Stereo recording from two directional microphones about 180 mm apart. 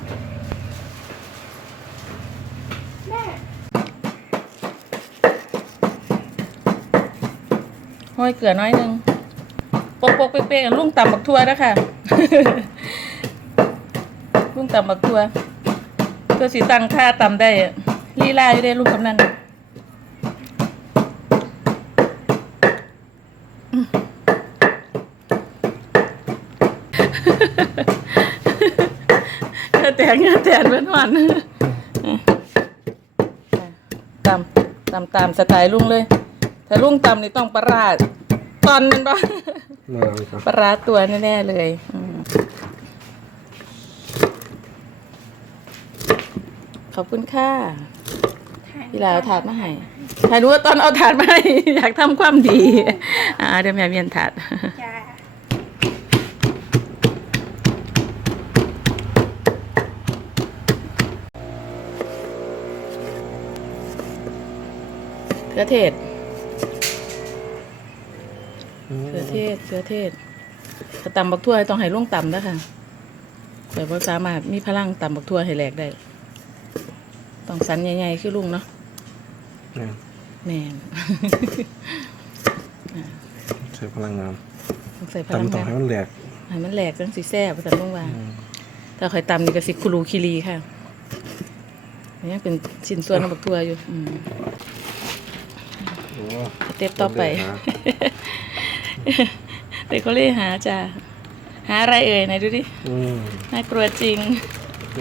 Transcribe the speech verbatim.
ห้อยเกลือน้อยนึงปกปกเป๊กๆลุงตำบักทั่วนะค่ะลุงตำบักทั่วเพื่อสีตังค่าตำได้ลีลาอยู่ได้ลุงกำนันแต่งแต่งเป็นหวานตำตำตามสไตล์ลุงเลยแต่ลุงตำนี่ต้องปลาร้าตอนนั้นปะปลาร้าตัวแน่ๆเลยขอบคุณค่ะพี่ลาวถาดมาให้ถ่ายรู้ว่าตอนเอาถาดมาให้อยากทำความดีอ่าเดี๋ยวแม่เมียนถาดเกลือเทศเกลือเทศเกลือเทศถ้าตำบักทั่วต้องให้ลุงตำนะค่ะแต่ว่าสามารถมีพลังตำบักทั่วให้แหลกได้ต้องสันใหญ่ๆคือลุงเนาะแม่นใส่พลังงานใส่พลังงานให้มันแหลกให้มันแหลกจังสีแซ่บแต่ลุงว่าแต่ข่อยตำนี่ก็สิคุรูคิรีค่ะนี่เป็นชิ้นส่วนบักทั่วอยู่เต็ปต่อไปเด็กก็เลยหาจ้าหาอะไรเอ่ยไหนดูดิน่ากลัวจริง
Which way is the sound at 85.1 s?
Centre (ahead or behind).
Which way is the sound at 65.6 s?
10° right (ahead or behind).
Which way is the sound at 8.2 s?
5° right (ahead or behind).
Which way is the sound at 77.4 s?
10° right (ahead or behind).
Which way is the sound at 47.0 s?
20° right (ahead or behind).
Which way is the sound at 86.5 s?
10° right (ahead or behind).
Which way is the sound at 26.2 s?
Centre (ahead or behind).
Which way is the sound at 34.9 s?
20° right (ahead or behind).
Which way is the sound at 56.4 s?
5° left (ahead or behind).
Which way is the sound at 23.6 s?
Centre (ahead or behind).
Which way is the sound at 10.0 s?
5° right (ahead or behind).